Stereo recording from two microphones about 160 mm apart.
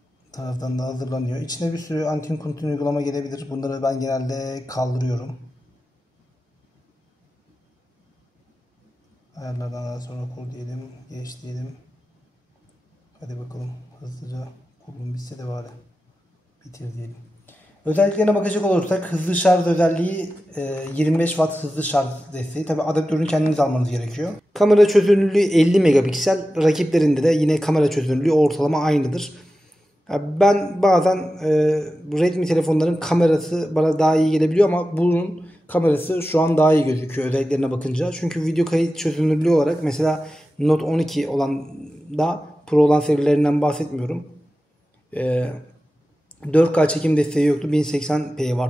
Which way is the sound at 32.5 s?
Centre (ahead or behind).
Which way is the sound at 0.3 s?
25° left (ahead or behind).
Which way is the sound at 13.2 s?
25° left (ahead or behind).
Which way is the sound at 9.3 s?
20° left (ahead or behind).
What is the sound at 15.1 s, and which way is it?
A man's voice, 25° left (ahead or behind).